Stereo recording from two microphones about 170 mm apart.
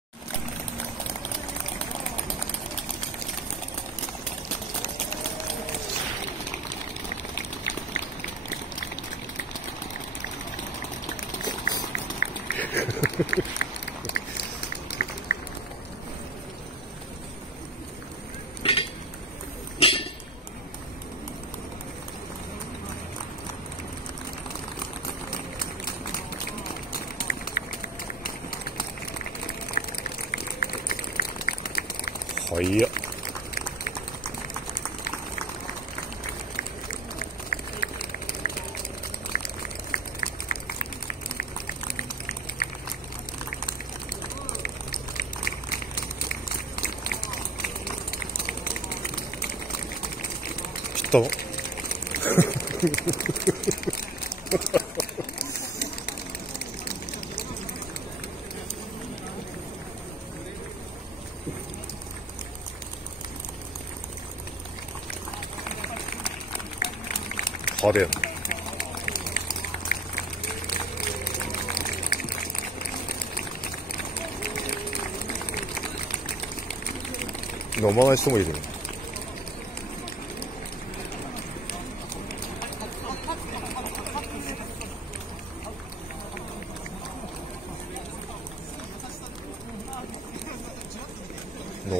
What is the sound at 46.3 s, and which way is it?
Run, 65° left (ahead or behind).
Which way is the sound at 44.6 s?
65° left (ahead or behind).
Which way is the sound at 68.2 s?
55° left (ahead or behind).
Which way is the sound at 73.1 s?
60° left (ahead or behind).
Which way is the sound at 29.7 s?
60° left (ahead or behind).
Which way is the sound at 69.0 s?
55° left (ahead or behind).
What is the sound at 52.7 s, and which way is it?
Speech, 60° left (ahead or behind).